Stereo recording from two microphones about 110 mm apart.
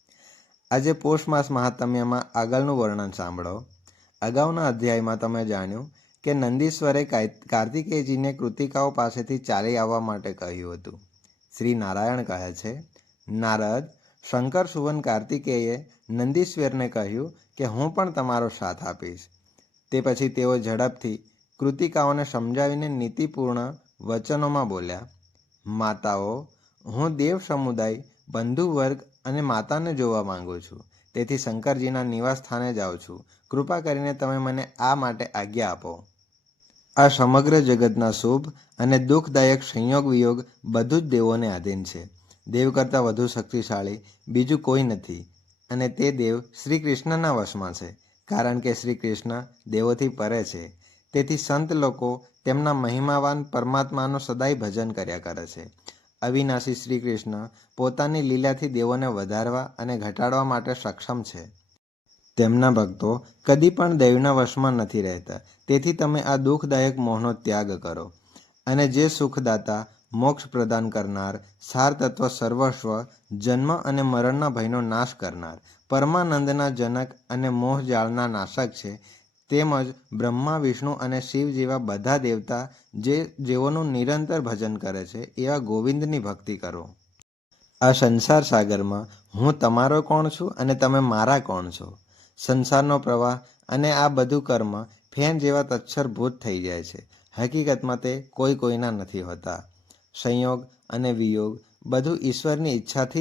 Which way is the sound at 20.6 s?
35° left (ahead or behind).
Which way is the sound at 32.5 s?
40° left (ahead or behind).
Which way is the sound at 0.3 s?
30° left (ahead or behind).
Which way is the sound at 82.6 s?
35° left (ahead or behind).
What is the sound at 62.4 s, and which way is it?
Speech, 40° left (ahead or behind).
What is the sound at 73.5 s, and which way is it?
Speech, 35° left (ahead or behind).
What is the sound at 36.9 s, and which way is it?
Speech, 40° left (ahead or behind).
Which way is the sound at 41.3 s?
40° left (ahead or behind).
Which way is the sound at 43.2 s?
45° left (ahead or behind).